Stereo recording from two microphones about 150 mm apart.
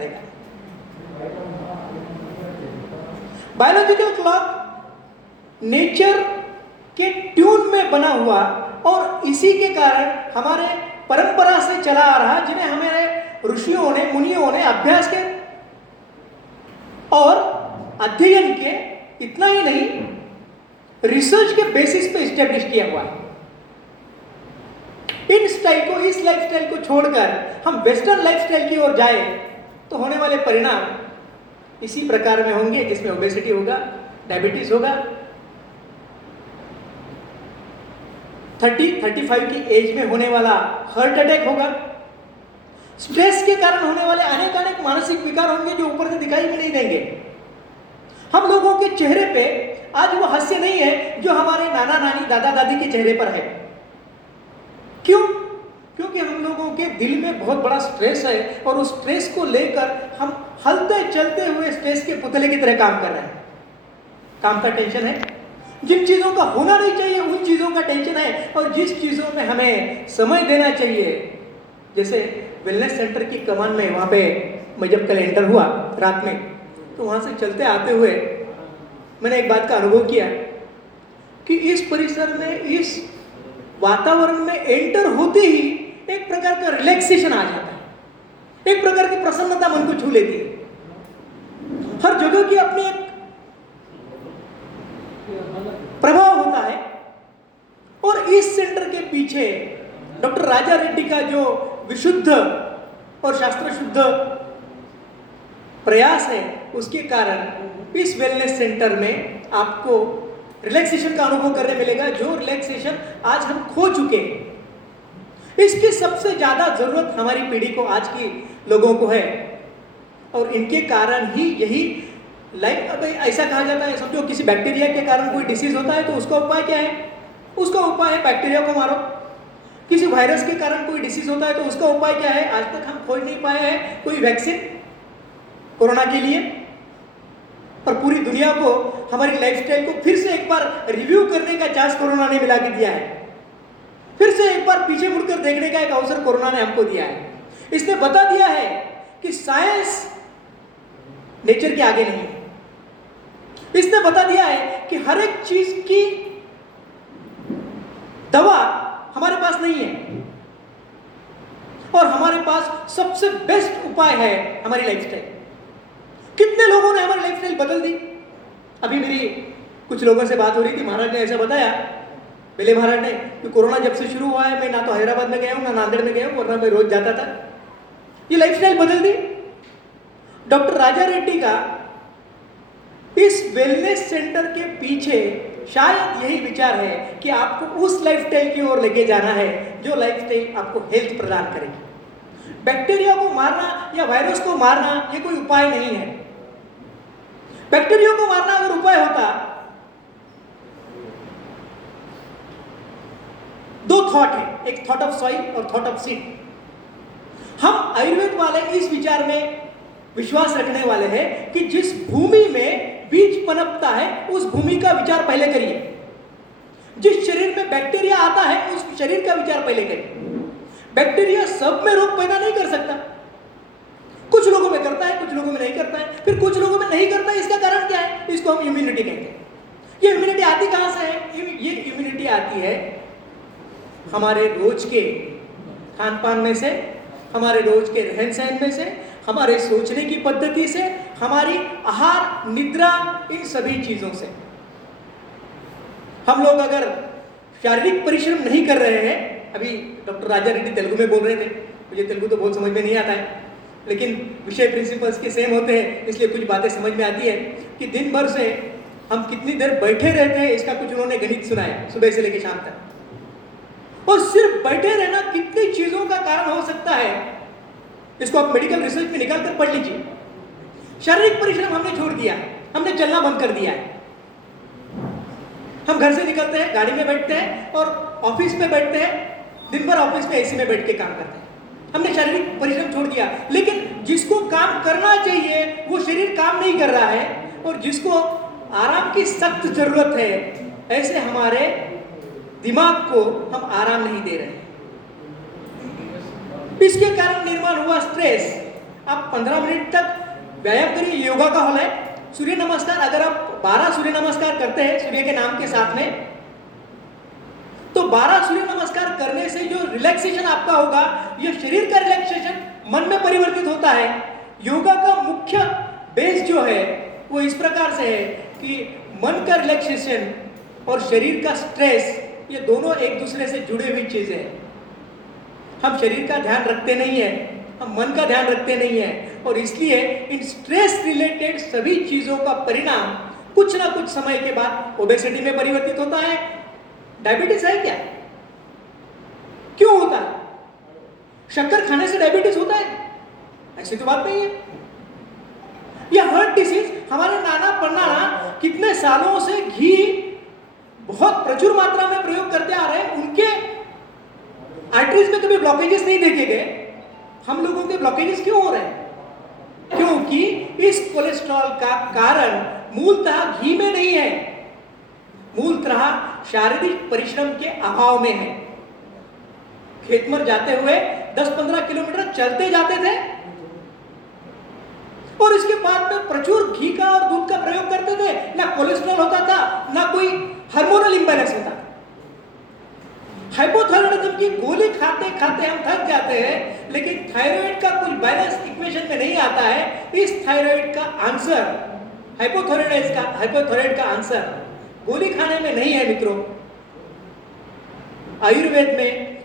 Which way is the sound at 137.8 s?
60° right (ahead or behind).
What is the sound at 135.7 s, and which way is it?
A man's voice, 60° right (ahead or behind).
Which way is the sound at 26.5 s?
25° right (ahead or behind).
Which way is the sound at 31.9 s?
25° right (ahead or behind).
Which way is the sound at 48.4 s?
25° right (ahead or behind).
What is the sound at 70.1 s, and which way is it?
A woman's voice, 25° right (ahead or behind).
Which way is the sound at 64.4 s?
25° right (ahead or behind).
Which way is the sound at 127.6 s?
60° right (ahead or behind).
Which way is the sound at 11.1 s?
25° right (ahead or behind).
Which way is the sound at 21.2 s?
25° right (ahead or behind).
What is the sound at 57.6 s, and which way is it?
A woman's voice, 25° right (ahead or behind).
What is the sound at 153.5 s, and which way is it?
A woman's voice, 60° right (ahead or behind).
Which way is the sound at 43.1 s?
25° right (ahead or behind).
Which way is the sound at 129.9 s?
60° right (ahead or behind).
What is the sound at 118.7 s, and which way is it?
A man's voice, 60° right (ahead or behind).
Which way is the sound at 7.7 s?
25° right (ahead or behind).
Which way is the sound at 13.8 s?
25° right (ahead or behind).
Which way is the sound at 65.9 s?
55° right (ahead or behind).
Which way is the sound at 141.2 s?
60° right (ahead or behind).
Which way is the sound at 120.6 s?
65° right (ahead or behind).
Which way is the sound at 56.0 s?
25° right (ahead or behind).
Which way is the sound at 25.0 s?
25° right (ahead or behind).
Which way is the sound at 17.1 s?
25° right (ahead or behind).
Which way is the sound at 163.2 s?
25° right (ahead or behind).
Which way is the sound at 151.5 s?
60° right (ahead or behind).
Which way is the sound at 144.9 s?
60° right (ahead or behind).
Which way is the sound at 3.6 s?
25° right (ahead or behind).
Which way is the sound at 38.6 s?
25° right (ahead or behind).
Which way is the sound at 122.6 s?
60° right (ahead or behind).